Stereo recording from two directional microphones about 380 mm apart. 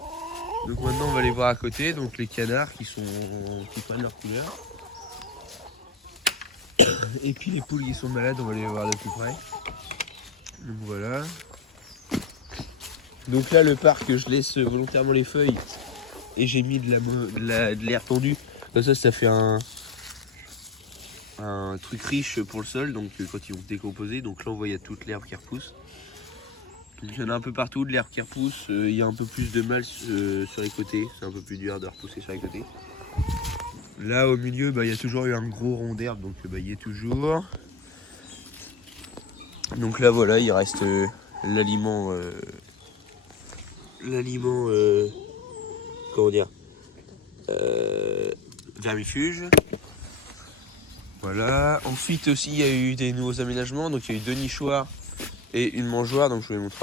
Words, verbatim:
Donc maintenant on va aller voir à côté, donc les canards qui sont qui prennent leur couleur. Et puis les poules qui sont malades, on va les voir de plus près. Donc voilà. Donc là le parc, je laisse volontairement les feuilles et j'ai mis de la de la, de l'air tendu. Comme ça, ça fait un un truc riche pour le sol, donc quand ils vont se décomposer. Donc là on voit il y a toute l'herbe qui repousse. Donc il y en a un peu partout de l'herbe qui repousse, euh, il y a un peu plus de mal euh, sur les côtés, c'est un peu plus dur de repousser sur les côtés. Là au milieu, bah, il y a toujours eu un gros rond d'herbe, donc bah, il y est toujours. Donc là voilà, il reste euh, l'aliment, euh, l'aliment, euh, comment dire, euh, vermifuge. Voilà, ensuite aussi il y a eu des nouveaux aménagements, donc il y a eu deux nichoirs et une mangeoire, donc je vais vous montrer.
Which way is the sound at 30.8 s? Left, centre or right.
Centre.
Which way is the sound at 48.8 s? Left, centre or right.
Centre.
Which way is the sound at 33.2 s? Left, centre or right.
Centre.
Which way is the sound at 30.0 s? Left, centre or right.
Centre.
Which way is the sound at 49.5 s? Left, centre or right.
Left.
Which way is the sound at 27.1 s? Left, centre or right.
Centre.